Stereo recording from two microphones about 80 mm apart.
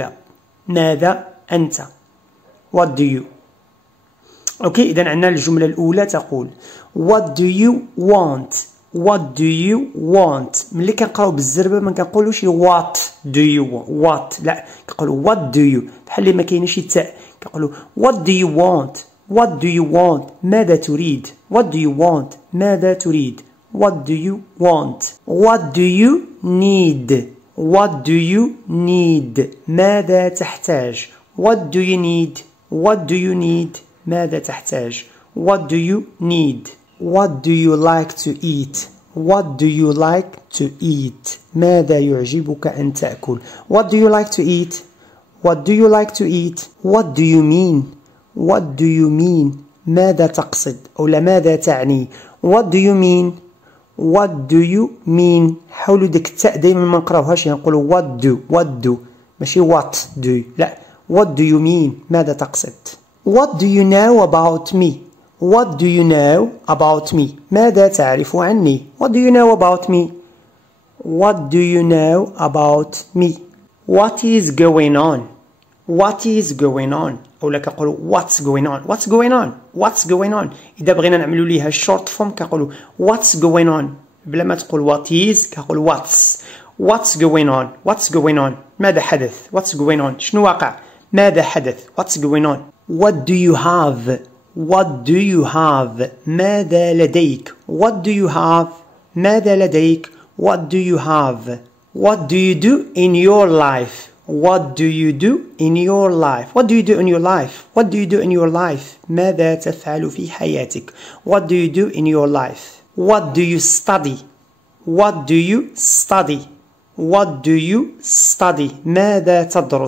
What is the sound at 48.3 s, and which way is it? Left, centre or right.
Speech, left.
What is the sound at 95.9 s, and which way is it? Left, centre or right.
Speech, centre.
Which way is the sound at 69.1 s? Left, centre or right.
Left.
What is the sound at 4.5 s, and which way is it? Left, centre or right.
Speech, left.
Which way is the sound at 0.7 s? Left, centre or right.
Left.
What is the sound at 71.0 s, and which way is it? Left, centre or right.
Mantra, left.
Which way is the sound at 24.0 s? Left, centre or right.
Left.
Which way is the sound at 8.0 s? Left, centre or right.
Left.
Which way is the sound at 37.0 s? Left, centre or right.
Left.